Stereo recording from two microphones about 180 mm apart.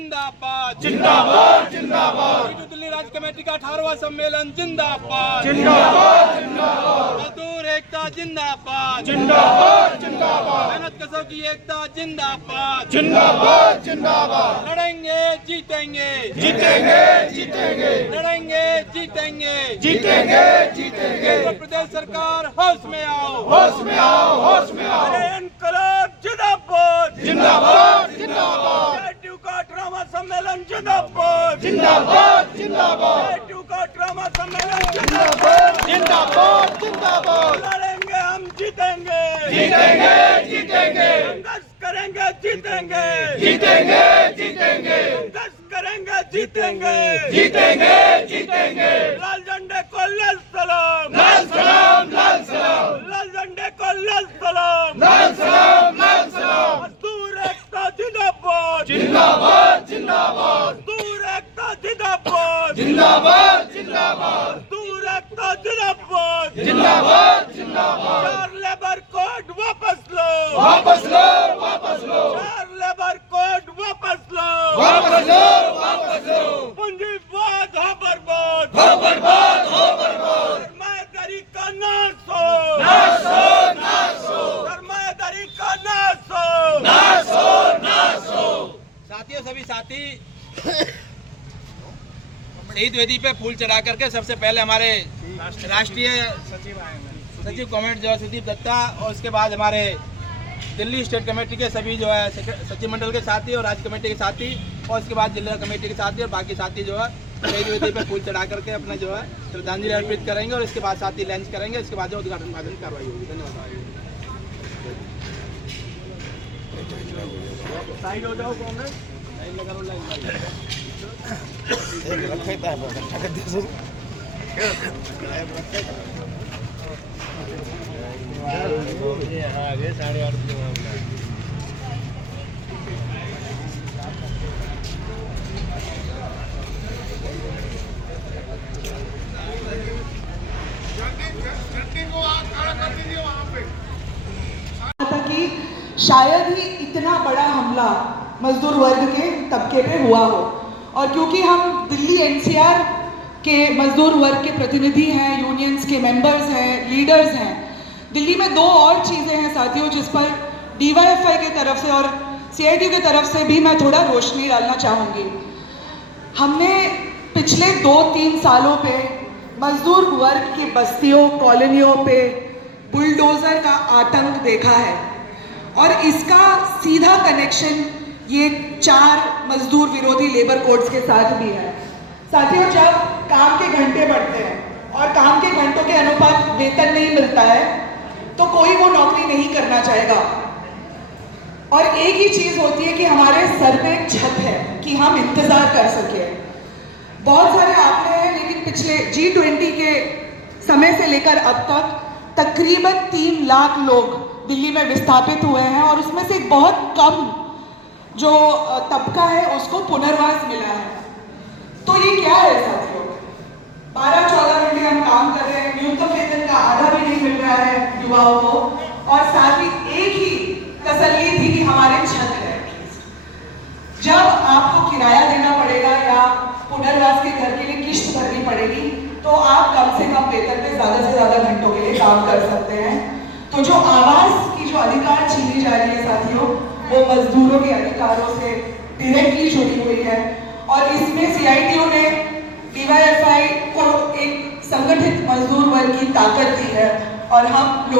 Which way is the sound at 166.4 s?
30° left (ahead or behind).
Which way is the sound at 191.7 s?
50° right (ahead or behind).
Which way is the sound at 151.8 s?
15° left (ahead or behind).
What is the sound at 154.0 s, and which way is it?
A woman's voice, 30° left (ahead or behind).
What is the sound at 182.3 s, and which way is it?
A woman's voice, 45° right (ahead or behind).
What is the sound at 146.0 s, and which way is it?
Female singing, 25° left (ahead or behind).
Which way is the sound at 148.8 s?
20° left (ahead or behind).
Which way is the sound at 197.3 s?
60° right (ahead or behind).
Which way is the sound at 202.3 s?
20° left (ahead or behind).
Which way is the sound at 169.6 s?
25° right (ahead or behind).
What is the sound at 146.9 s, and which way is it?
A woman's voice, 20° left (ahead or behind).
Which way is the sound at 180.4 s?
60° right (ahead or behind).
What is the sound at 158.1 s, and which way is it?
A woman's voice, 30° left (ahead or behind).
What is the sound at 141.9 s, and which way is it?
Vehicle, 65° left (ahead or behind).